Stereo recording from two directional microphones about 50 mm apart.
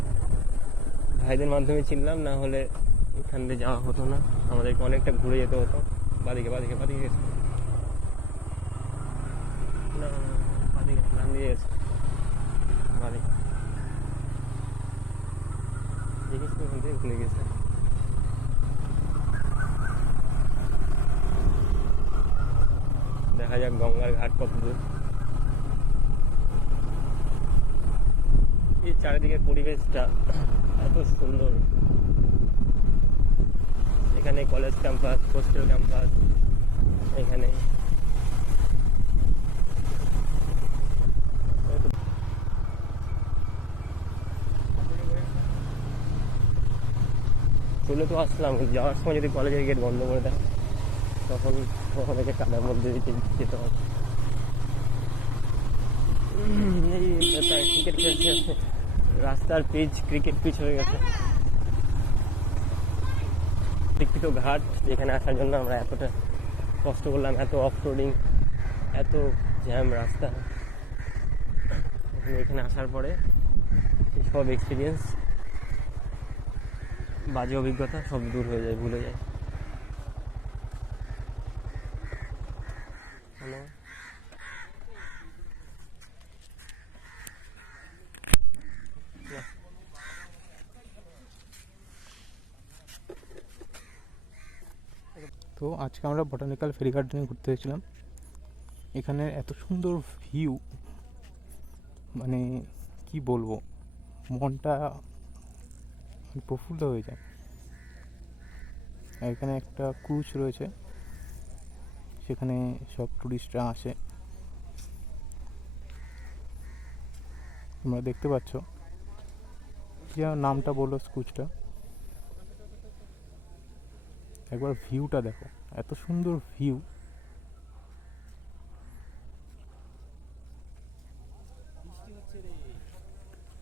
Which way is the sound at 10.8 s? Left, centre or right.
Centre.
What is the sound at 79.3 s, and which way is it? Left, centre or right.
Vehicle, centre.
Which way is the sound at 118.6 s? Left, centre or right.
Centre.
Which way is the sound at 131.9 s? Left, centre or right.
Right.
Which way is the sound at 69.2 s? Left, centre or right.
Centre.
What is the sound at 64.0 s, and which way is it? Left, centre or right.
Speech, left.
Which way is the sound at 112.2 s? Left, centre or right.
Left.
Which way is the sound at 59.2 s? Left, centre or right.
Left.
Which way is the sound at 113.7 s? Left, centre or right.
Left.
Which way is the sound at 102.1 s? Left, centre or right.
Centre.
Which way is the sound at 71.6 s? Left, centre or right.
Left.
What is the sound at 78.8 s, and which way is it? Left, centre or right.
Speech, left.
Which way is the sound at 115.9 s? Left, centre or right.
Centre.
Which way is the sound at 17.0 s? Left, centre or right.
Centre.